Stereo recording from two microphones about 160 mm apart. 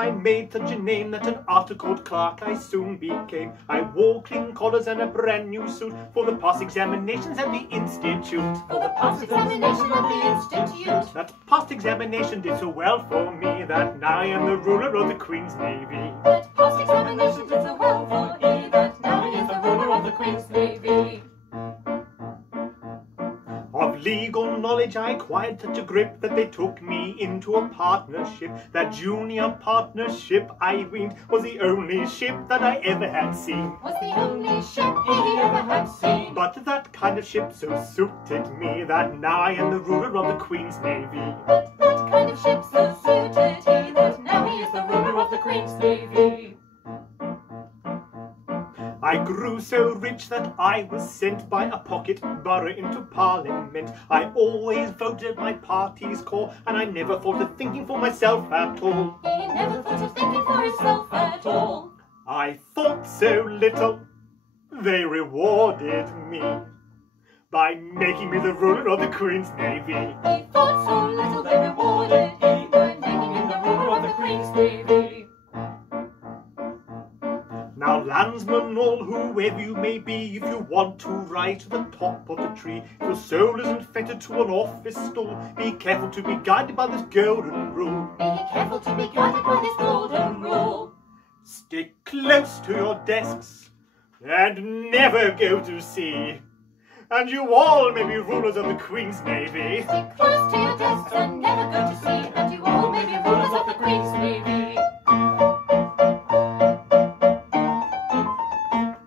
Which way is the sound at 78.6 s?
Centre (ahead or behind).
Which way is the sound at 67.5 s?
Centre (ahead or behind).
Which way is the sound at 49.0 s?
Centre (ahead or behind).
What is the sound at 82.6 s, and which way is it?
Speech, centre (ahead or behind).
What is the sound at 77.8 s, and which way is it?
Music, centre (ahead or behind).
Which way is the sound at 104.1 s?
35° right (ahead or behind).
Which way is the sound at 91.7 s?
Centre (ahead or behind).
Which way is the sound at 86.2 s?
Centre (ahead or behind).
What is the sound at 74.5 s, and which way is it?
Music, 40° right (ahead or behind).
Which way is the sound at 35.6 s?
Centre (ahead or behind).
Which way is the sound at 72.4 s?
35° right (ahead or behind).